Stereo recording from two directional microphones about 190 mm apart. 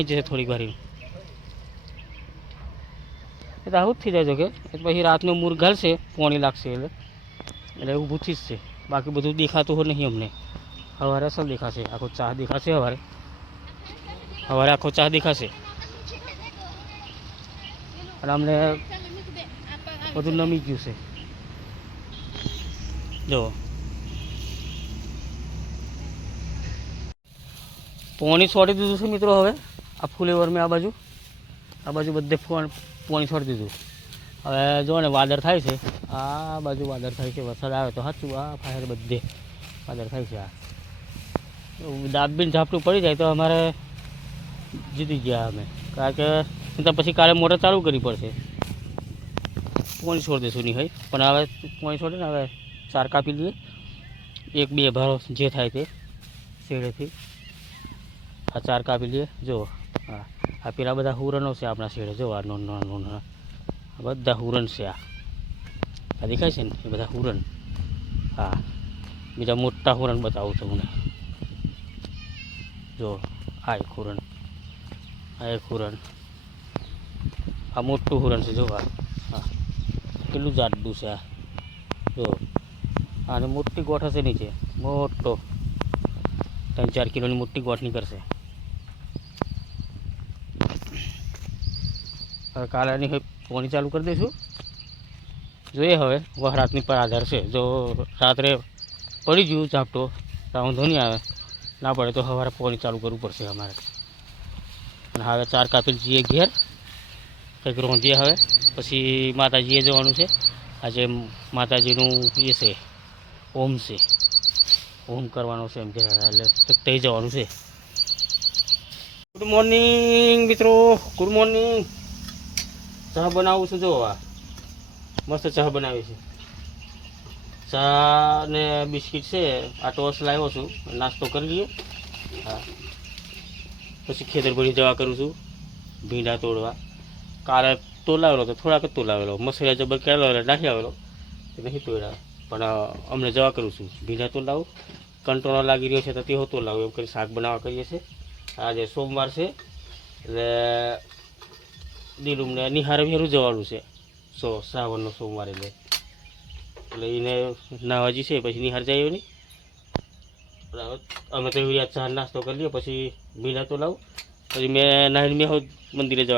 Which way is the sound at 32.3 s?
15° left (ahead or behind).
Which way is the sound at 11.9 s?
30° right (ahead or behind).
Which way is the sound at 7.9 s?
10° right (ahead or behind).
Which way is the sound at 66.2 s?
15° right (ahead or behind).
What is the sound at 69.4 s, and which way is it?
Speech, 5° right (ahead or behind).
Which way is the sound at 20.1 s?
15° right (ahead or behind).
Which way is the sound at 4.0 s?
Centre (ahead or behind).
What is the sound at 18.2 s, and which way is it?
Speech, 20° right (ahead or behind).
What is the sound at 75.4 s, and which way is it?
Speech, 5° right (ahead or behind).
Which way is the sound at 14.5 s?
15° right (ahead or behind).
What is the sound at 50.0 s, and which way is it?
Speech, 15° right (ahead or behind).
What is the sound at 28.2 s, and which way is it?
Speech, 5° left (ahead or behind).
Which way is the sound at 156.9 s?
5° right (ahead or behind).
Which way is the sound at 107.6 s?
10° right (ahead or behind).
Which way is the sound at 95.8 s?
5° right (ahead or behind).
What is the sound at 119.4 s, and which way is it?
Speech, 10° right (ahead or behind).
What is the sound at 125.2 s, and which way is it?
Speech, 15° right (ahead or behind).